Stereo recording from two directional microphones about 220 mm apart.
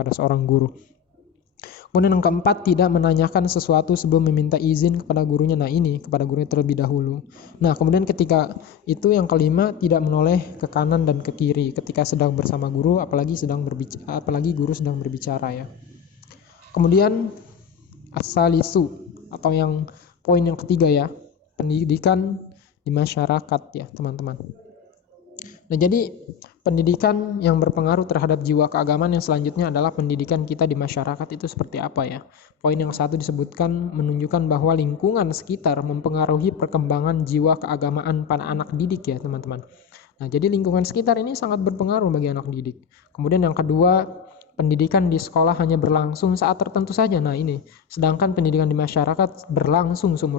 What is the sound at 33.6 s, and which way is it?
A woman's voice, 45° left (ahead or behind).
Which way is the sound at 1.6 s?
45° left (ahead or behind).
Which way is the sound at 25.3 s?
35° left (ahead or behind).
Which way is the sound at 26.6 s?
45° left (ahead or behind).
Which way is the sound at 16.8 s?
45° left (ahead or behind).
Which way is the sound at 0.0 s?
45° left (ahead or behind).